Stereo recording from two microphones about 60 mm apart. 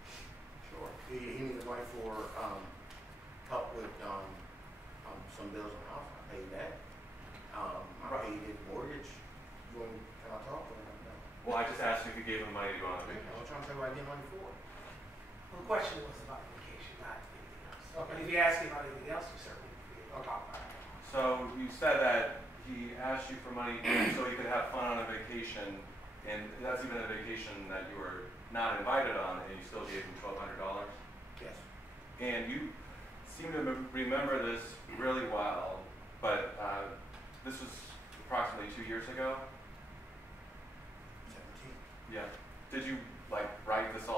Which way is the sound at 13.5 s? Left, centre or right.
Centre.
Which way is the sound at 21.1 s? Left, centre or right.
Left.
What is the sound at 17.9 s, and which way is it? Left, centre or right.
A man's voice, centre.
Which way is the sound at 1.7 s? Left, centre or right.
Centre.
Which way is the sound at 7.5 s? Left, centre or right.
Centre.